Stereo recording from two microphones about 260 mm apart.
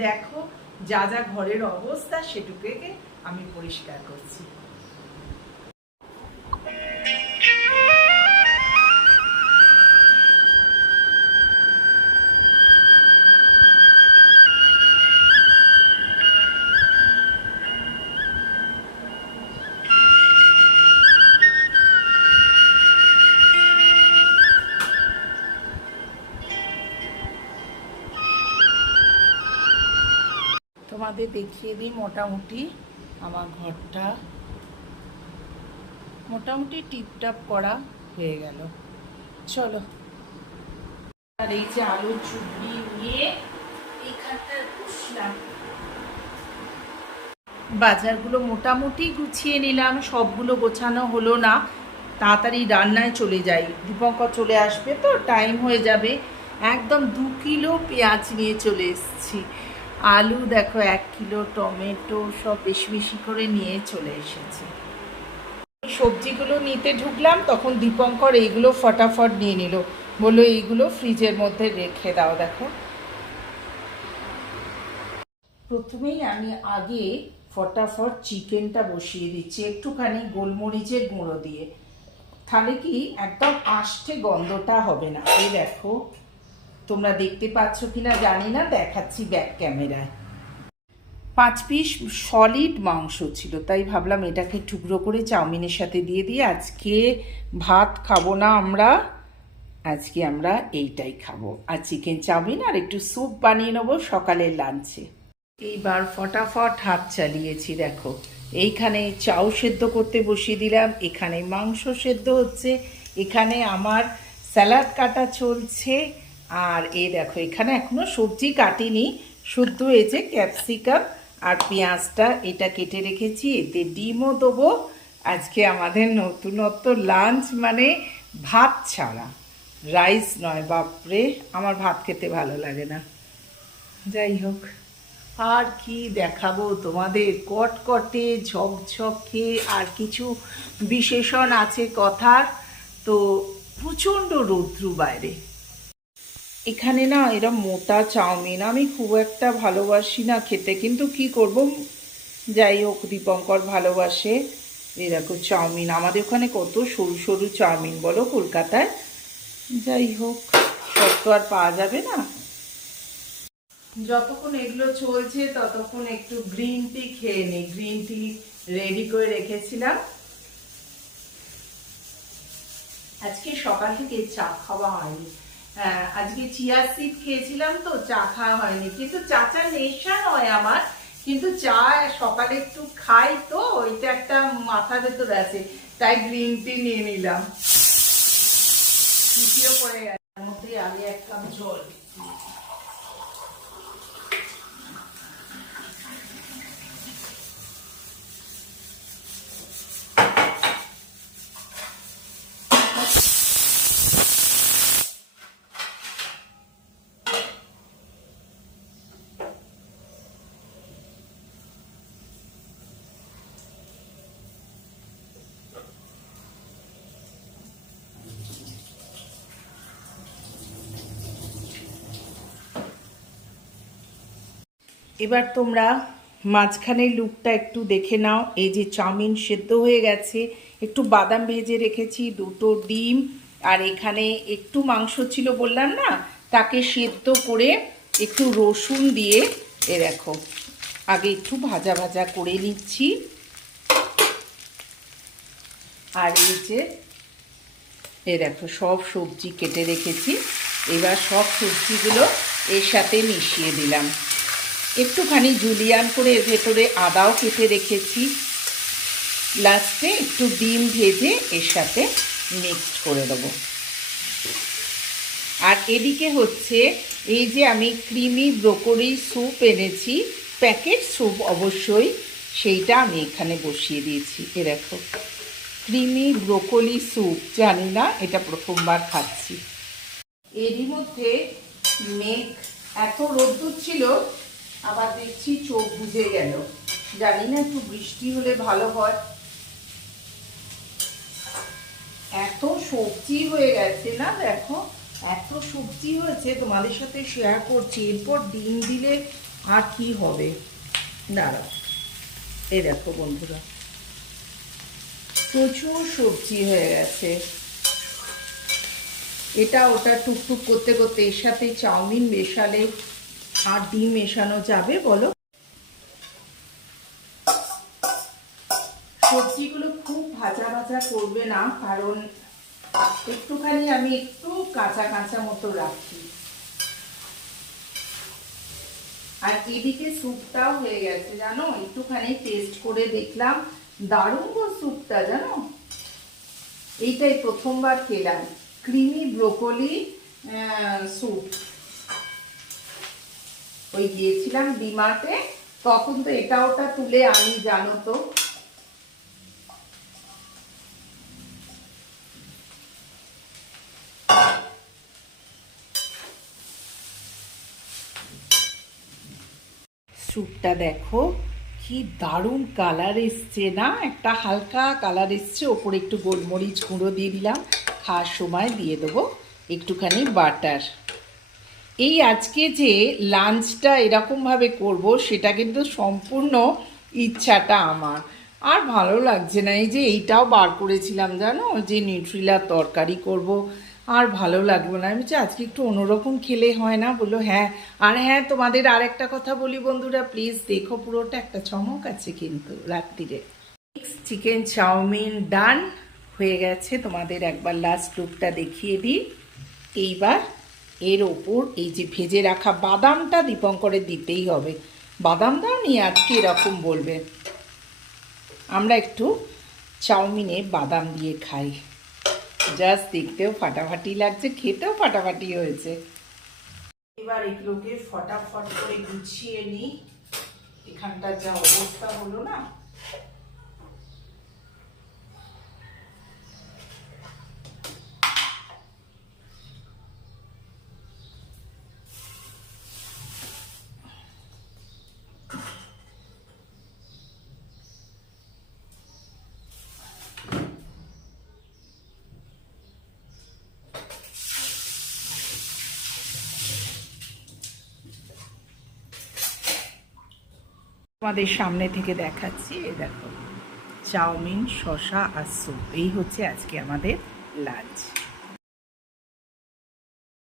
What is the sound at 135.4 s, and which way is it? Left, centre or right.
Speech, centre.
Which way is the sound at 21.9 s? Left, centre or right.
Right.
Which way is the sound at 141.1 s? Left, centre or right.
Centre.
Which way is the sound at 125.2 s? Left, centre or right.
Centre.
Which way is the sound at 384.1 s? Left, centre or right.
Centre.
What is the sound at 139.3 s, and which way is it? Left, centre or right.
Speech, centre.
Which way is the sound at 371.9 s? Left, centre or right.
Centre.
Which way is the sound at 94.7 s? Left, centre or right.
Centre.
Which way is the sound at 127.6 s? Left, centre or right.
Left.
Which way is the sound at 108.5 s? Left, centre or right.
Centre.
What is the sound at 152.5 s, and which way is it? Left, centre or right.
Speech, centre.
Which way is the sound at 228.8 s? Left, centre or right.
Centre.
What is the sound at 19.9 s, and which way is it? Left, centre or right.
Flute, right.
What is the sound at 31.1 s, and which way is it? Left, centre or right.
Speech, centre.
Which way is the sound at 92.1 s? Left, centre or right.
Centre.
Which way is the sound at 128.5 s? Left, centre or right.
Centre.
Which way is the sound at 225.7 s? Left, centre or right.
Left.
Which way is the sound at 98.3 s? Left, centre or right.
Centre.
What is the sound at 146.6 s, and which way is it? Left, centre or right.
Speech, centre.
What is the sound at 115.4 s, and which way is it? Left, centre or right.
A woman's voice, centre.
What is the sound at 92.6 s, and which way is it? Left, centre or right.
A woman's voice, centre.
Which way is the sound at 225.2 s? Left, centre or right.
Centre.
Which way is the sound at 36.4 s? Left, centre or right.
Right.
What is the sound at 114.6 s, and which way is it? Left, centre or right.
A woman's voice, centre.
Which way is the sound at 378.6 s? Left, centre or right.
Centre.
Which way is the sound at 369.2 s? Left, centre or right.
Centre.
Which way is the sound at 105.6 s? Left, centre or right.
Centre.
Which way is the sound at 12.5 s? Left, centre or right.
Right.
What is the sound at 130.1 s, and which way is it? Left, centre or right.
Speech, centre.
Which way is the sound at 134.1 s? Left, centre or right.
Centre.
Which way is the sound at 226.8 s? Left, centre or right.
Centre.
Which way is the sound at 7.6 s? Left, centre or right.
Right.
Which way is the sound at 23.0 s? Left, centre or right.
Right.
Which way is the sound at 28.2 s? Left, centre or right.
Centre.